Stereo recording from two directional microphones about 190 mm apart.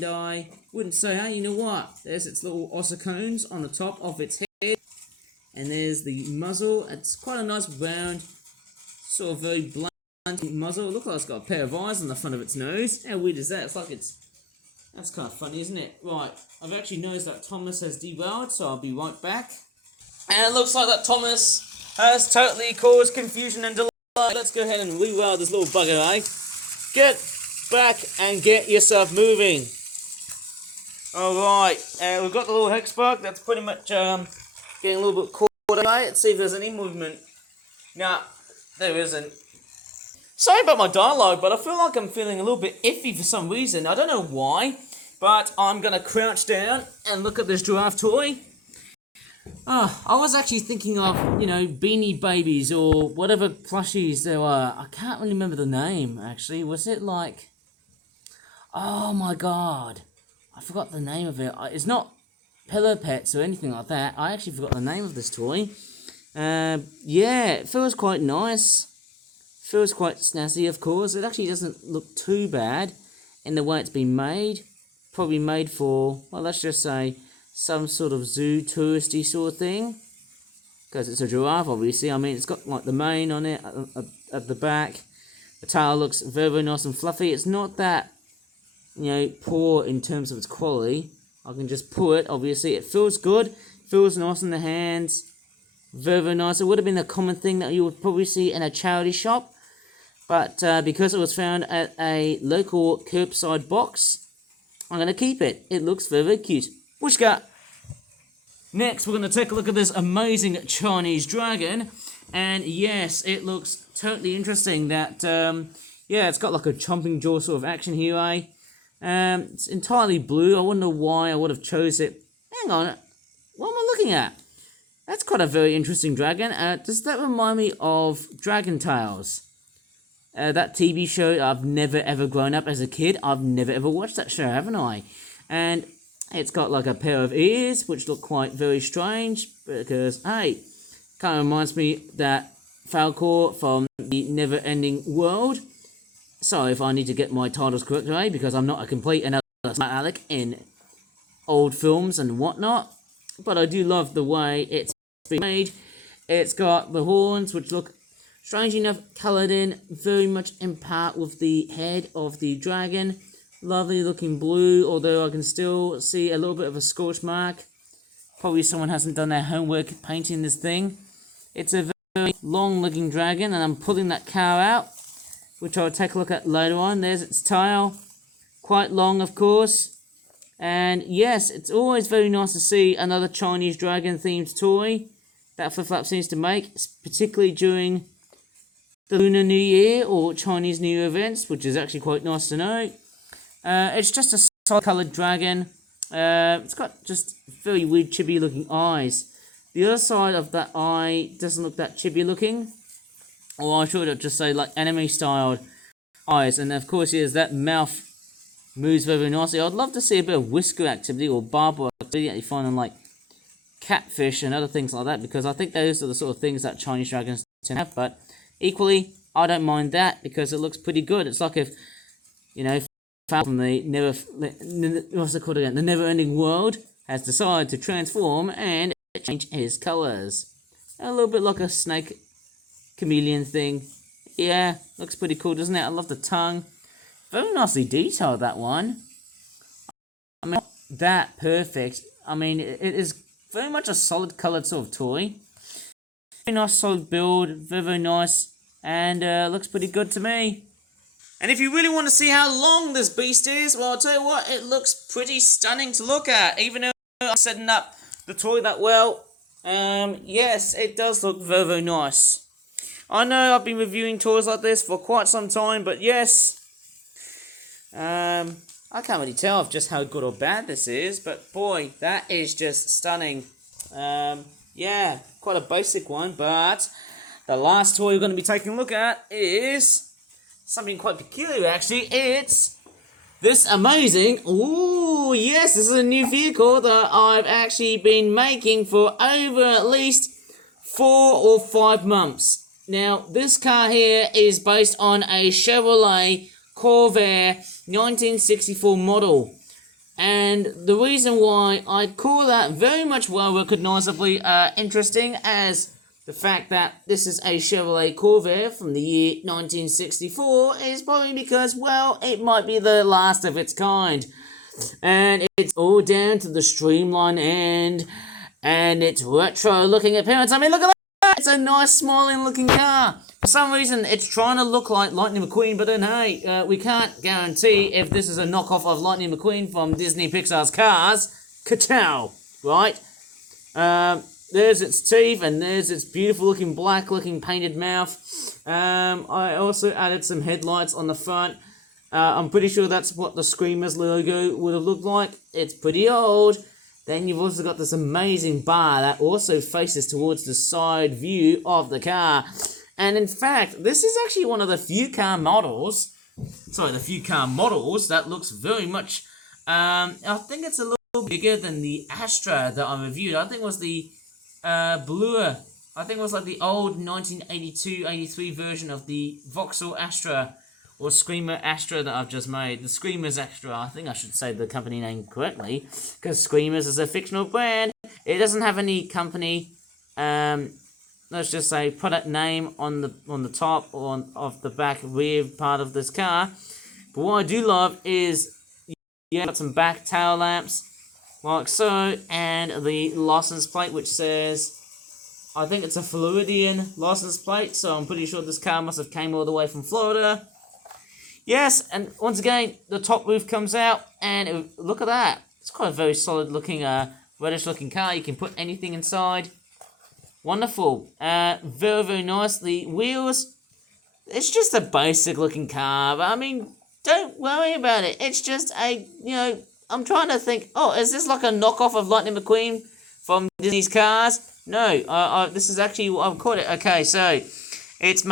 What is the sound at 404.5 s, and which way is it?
A woman's voice, 5° right (ahead or behind).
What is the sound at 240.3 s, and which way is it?
Speech, 15° right (ahead or behind).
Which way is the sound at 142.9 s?
10° right (ahead or behind).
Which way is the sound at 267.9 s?
15° right (ahead or behind).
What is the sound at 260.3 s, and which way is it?
Speech, 20° right (ahead or behind).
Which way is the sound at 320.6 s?
10° right (ahead or behind).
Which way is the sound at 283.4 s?
20° right (ahead or behind).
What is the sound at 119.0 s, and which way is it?
Speech, 10° right (ahead or behind).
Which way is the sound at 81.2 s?
10° right (ahead or behind).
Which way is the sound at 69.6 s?
5° right (ahead or behind).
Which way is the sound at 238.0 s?
15° right (ahead or behind).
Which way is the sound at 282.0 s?
Centre (ahead or behind).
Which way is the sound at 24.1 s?
25° right (ahead or behind).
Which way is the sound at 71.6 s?
15° right (ahead or behind).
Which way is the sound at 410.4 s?
5° right (ahead or behind).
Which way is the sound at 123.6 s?
15° right (ahead or behind).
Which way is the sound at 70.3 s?
10° right (ahead or behind).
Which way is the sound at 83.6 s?
20° right (ahead or behind).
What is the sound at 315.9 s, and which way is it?
Speech, 15° right (ahead or behind).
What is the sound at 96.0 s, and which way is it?
Speech, 5° right (ahead or behind).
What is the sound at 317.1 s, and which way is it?
Speech, 35° right (ahead or behind).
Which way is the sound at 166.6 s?
15° right (ahead or behind).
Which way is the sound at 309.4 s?
20° right (ahead or behind).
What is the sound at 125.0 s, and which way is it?
Speech, 10° right (ahead or behind).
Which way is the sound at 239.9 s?
10° right (ahead or behind).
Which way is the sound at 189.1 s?
10° right (ahead or behind).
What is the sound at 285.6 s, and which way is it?
Speech, 25° right (ahead or behind).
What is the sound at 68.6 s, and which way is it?
Speech, 25° right (ahead or behind).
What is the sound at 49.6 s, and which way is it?
Speech, 20° right (ahead or behind).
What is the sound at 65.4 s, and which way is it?
Speech, 10° right (ahead or behind).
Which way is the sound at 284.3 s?
50° right (ahead or behind).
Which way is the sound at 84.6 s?
5° right (ahead or behind).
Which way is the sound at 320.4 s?
30° right (ahead or behind).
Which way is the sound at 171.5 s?
5° right (ahead or behind).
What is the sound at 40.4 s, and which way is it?
Speech, 5° right (ahead or behind).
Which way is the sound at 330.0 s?
10° right (ahead or behind).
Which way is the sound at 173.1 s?
5° right (ahead or behind).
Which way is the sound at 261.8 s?
10° right (ahead or behind).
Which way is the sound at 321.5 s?
15° right (ahead or behind).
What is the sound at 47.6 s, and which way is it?
Speech, 15° right (ahead or behind).